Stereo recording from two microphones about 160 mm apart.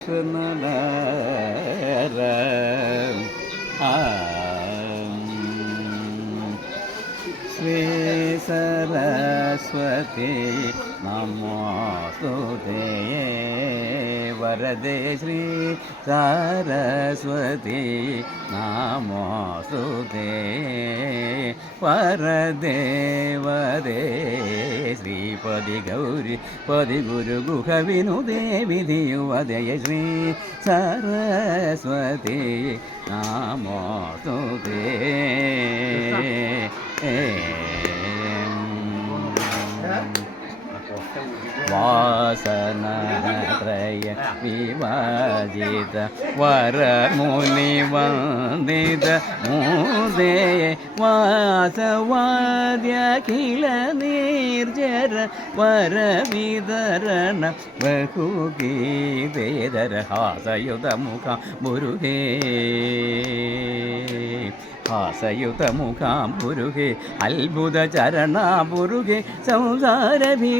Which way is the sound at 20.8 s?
10° right (ahead or behind).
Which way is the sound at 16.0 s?
15° right (ahead or behind).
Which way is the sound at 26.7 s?
15° right (ahead or behind).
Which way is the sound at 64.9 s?
5° right (ahead or behind).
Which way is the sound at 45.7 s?
5° right (ahead or behind).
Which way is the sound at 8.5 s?
20° right (ahead or behind).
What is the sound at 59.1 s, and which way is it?
Speech, 5° right (ahead or behind).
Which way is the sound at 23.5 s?
15° right (ahead or behind).